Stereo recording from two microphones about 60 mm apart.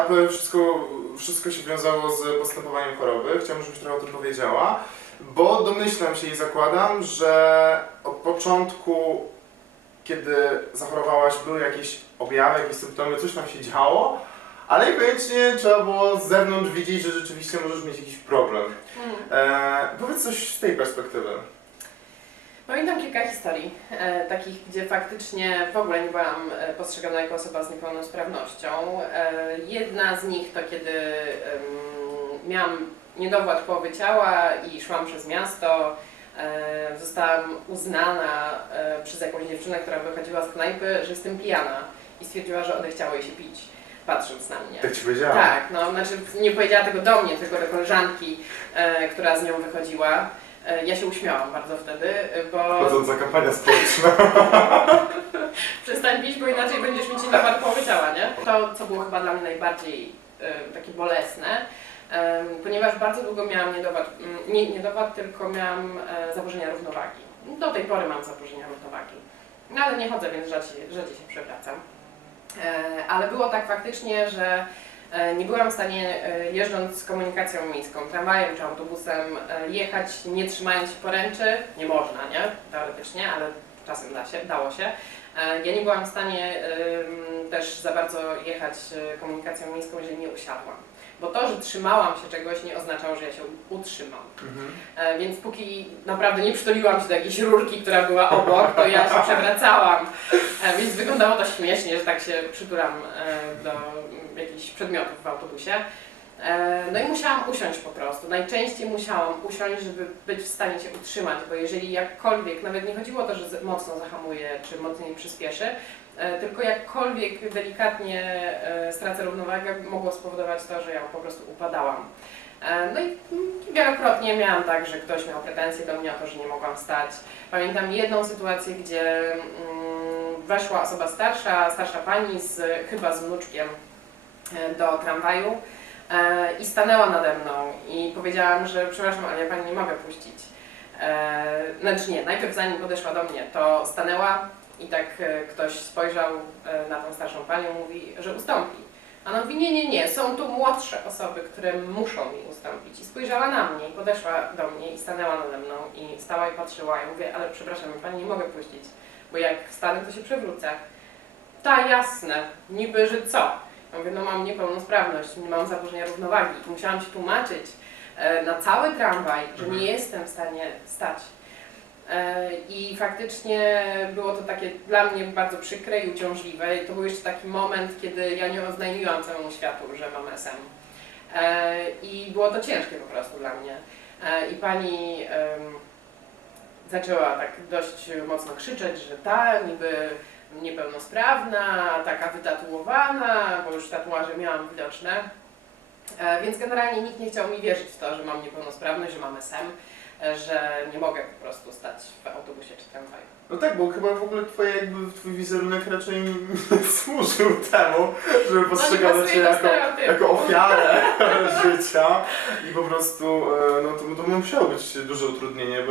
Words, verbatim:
Wszystko, wszystko się wiązało z postępowaniem choroby. Chciałbym, żebyś trochę o tym powiedziała, bo domyślam się i zakładam, że od początku, kiedy zachorowałaś, były jakieś objawy, jakieś symptomy, coś tam się działo, ale niekoniecznie trzeba było z zewnątrz widzieć, że rzeczywiście możesz mieć jakiś problem. Mm. E, powiedz coś z tej perspektywy. Pamiętam kilka historii, e, takich, gdzie faktycznie w ogóle nie byłam postrzegana jako osoba z niepełnosprawnością. E, jedna z nich to kiedy e, miałam niedowład połowy ciała i szłam przez miasto. E, zostałam uznana e, przez jakąś dziewczynę, która wychodziła z knajpy, że jestem pijana i stwierdziła, że odechciało jej się pić, patrząc na mnie. Tak ci powiedziała? Tak, no, znaczy nie powiedziała tego do mnie, tylko do koleżanki, e, która z nią wychodziła. Ja się uśmiałam bardzo wtedy, bo... Chodząca kampania społeczna. Przestań pić, bo inaczej będziesz mieć niedowład połowy ciała, nie? To, co było chyba dla mnie najbardziej e, takie bolesne, e, ponieważ bardzo długo miałam niedowład, nie niedowład, tylko miałam e, zaburzenia równowagi. Do tej pory mam zaburzenia równowagi. No ale nie chodzę, więc rzadziej, rzadziej się przewracam. E, ale było tak faktycznie, że nie byłam w stanie, jeżdżąc komunikacją miejską, tramwajem czy autobusem, jechać nie trzymając się poręczy. Nie można, nie? Teoretycznie, ale czasem da się, dało się. Ja nie byłam w stanie też za bardzo jechać komunikacją miejską, jeżeli nie usiadłam. Bo to, że trzymałam się czegoś, nie oznaczało, że ja się utrzymam. Mhm. Więc póki naprawdę nie przytuliłam się do jakiejś rurki, która była obok, to ja się przewracałam. Więc wyglądało to śmiesznie, że tak się przytulam do jakichś przedmiotów w autobusie. No i musiałam usiąść po prostu. Najczęściej musiałam usiąść, żeby być w stanie się utrzymać, bo jeżeli jakkolwiek, nawet nie chodziło o to, że mocno zahamuję czy mocniej przyspieszy, tylko jakkolwiek delikatnie stracę równowagę, mogło spowodować to, że ja po prostu upadałam. No i wielokrotnie miałam tak, że ktoś miał pretensje do mnie o to, że nie mogłam wstać. Pamiętam jedną sytuację, gdzie weszła osoba starsza, starsza pani, z, chyba z wnuczkiem do tramwaju i stanęła nade mną i powiedziałam, że przepraszam, ale ja pani nie mogę puścić. Znaczy nie, najpierw zanim podeszła do mnie, to stanęła i tak ktoś spojrzał na tą starszą panią, mówi, że ustąpi. A ona mówi, nie, nie, nie, są tu młodsze osoby, które muszą mi ustąpić. I spojrzała na mnie i podeszła do mnie i stanęła nade mną i stała i patrzyła i mówię, ale przepraszam, pani nie mogę puścić, bo jak wstanę, to się przewrócę. Ta, jasne, niby, że co? Ja mówię, no mam niepełnosprawność, nie mam zaburzenia równowagi. Musiałam się tłumaczyć na cały tramwaj, że nie jestem w stanie stać. I faktycznie było to takie dla mnie bardzo przykre i uciążliwe. I to był jeszcze taki moment, kiedy ja nie oznajmiłam całemu światu, że mam S M. I było to ciężkie po prostu dla mnie. I pani zaczęła tak dość mocno krzyczeć, że ta niby niepełnosprawna, taka wytatuowana, bo już tatuaże miałam widoczne. Więc generalnie nikt nie chciał mi wierzyć w to, że mam niepełnosprawność, że mam S M. Że nie mogę po prostu stać w autobusie czy tramwaju. No tak, bo chyba w ogóle twoje, jakby, twój wizerunek raczej nie służył temu, żeby postrzegano cię jako, jako ofiarę życia i po prostu no, to, to musiało być duże utrudnienie.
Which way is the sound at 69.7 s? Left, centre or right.
Left.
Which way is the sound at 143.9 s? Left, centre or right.
Left.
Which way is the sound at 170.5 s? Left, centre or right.
Left.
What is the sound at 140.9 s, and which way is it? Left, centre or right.
Speech, left.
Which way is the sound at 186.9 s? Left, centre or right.
Left.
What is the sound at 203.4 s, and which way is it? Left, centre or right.
Speech, centre.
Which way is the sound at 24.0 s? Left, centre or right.
Left.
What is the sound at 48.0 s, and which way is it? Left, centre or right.
Speech, left.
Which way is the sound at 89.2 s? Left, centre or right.
Centre.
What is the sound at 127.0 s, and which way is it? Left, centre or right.
Speech, left.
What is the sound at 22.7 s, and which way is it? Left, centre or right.
Speech, left.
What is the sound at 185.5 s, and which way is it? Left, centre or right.
Speech, centre.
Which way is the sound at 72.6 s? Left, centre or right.
Left.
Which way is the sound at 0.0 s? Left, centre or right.
Left.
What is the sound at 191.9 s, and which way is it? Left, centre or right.
Speech, left.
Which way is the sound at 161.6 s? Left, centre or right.
Left.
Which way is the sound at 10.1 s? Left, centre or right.
Left.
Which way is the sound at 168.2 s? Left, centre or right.
Left.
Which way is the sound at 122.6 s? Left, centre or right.
Left.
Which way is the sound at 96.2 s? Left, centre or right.
Left.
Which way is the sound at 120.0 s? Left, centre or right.
Centre.